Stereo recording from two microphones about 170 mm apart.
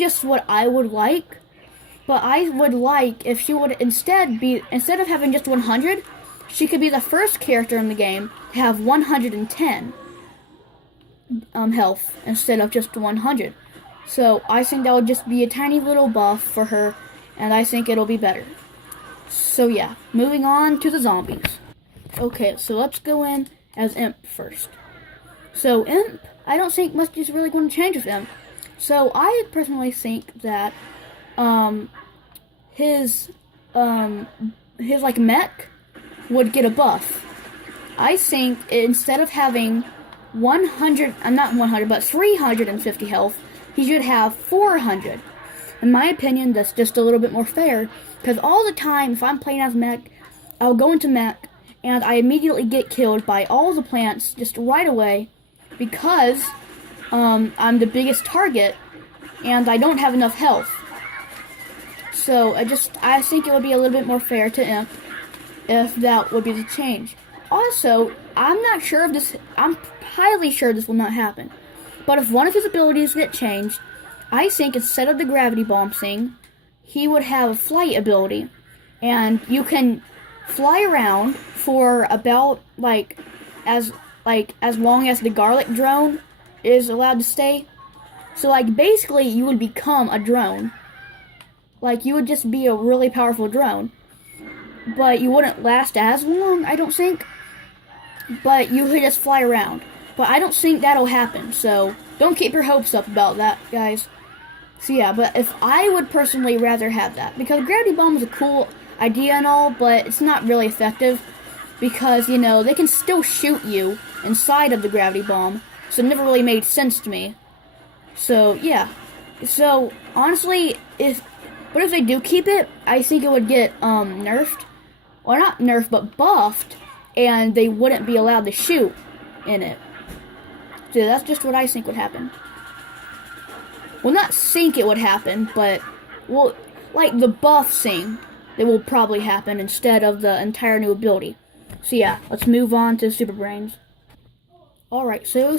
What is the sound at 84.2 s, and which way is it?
Speech, 60° left (ahead or behind).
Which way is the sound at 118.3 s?
65° left (ahead or behind).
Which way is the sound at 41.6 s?
60° left (ahead or behind).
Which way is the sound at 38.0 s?
65° left (ahead or behind).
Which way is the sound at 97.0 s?
65° left (ahead or behind).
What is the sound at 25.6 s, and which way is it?
Speech, 60° left (ahead or behind).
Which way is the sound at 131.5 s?
70° left (ahead or behind).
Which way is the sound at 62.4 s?
65° left (ahead or behind).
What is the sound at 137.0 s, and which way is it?
A woman's voice, 60° left (ahead or behind).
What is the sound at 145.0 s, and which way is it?
A woman's voice, 65° left (ahead or behind).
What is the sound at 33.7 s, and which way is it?
A woman's voice, 55° left (ahead or behind).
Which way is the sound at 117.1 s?
55° left (ahead or behind).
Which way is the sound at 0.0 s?
60° left (ahead or behind).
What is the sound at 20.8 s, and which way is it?
Speech, 55° left (ahead or behind).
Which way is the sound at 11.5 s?
65° left (ahead or behind).